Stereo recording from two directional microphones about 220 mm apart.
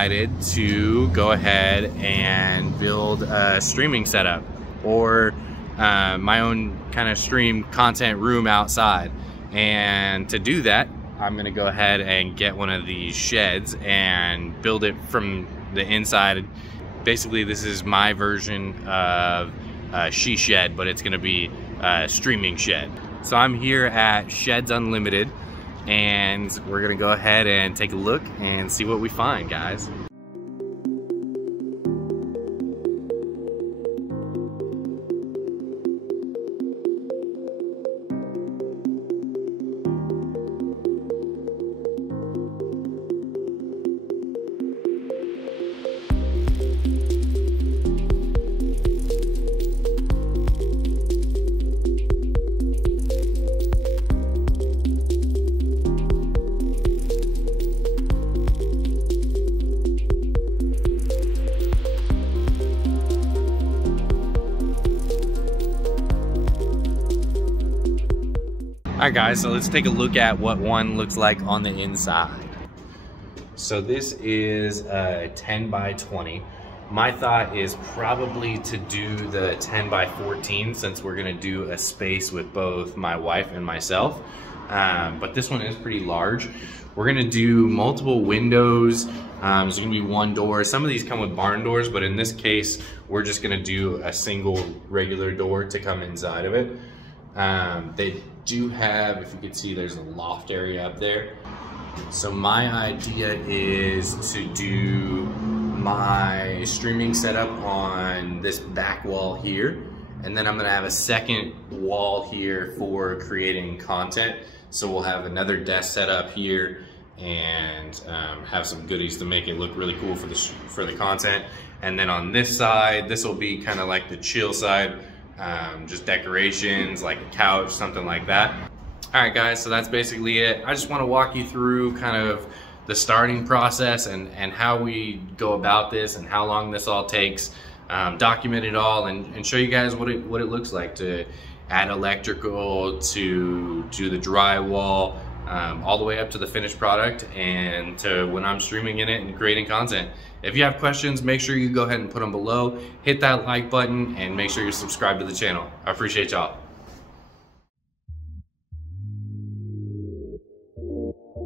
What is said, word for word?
decided to go ahead and build a streaming setup, or uh, my own kind of stream content room outside. And to do that, I'm gonna go ahead and get one of these sheds and build it from the inside. Basically, this is my version of a she shed, but it's gonna be a streaming shed. So I'm here at Sheds Unlimited, and we're gonna go ahead and take a look and see what we find, guys. Alright guys, so let's take a look at what one looks like on the inside. So this is a ten by twenty. My thought is probably to do the ten by fourteen, since we're gonna do a space with both my wife and myself. Um, but this one is pretty large. We're gonna do multiple windows. Um, there's gonna be one door. Some of these come with barn doors, but in this case, we're just gonna do a single regular door to come inside of it. Um, they do have, if you can see, there's a loft area up there. So my idea is to do my streaming setup on this back wall here, and then I'm gonna have a second wall here for creating content. So we'll have another desk set up here and um, have some goodies to make it look really cool for the for the content. And then on this side, this will be kind of like the chill side. Um, just decorations, like a couch, something like that. All right guys, so that's basically it. I just want to walk you through kind of the starting process and, and how we go about this and how long this all takes. Um, document it all and, and show you guys what it, what it looks like to add electrical, to do the drywall, um, all the way up to the finished product and to when I'm streaming in it and creating content. If you have questions, make sure you go ahead and put them below. Hit that like button and make sure you're subscribed to the channel. I appreciate y'all.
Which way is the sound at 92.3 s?
Centre (ahead or behind).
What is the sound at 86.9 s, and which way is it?
Speech, 5° right (ahead or behind).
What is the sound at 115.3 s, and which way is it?
Speech, 20° left (ahead or behind).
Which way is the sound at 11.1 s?
15° left (ahead or behind).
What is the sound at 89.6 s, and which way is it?
Speech, 25° left (ahead or behind).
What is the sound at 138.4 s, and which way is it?
Speech, centre (ahead or behind).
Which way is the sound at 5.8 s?
Centre (ahead or behind).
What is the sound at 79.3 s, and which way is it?
Speech, 15° left (ahead or behind).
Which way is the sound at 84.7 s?
10° left (ahead or behind).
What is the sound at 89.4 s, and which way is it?
Speech, 15° left (ahead or behind).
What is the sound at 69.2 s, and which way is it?
Speech, centre (ahead or behind).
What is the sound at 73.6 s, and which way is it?
Speech, centre (ahead or behind).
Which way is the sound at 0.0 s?
5° right (ahead or behind).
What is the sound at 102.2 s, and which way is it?
Speech, 20° left (ahead or behind).